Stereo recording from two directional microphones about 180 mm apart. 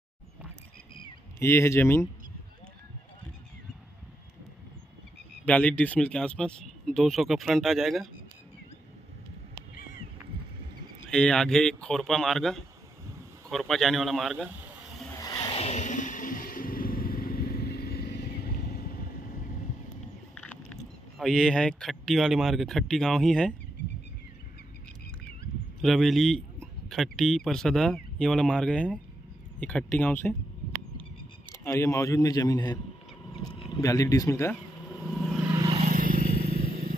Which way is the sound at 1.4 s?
15° left (ahead or behind).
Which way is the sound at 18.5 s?
60° left (ahead or behind).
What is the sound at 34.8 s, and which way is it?
Vehicle, centre (ahead or behind).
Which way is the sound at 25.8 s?
Centre (ahead or behind).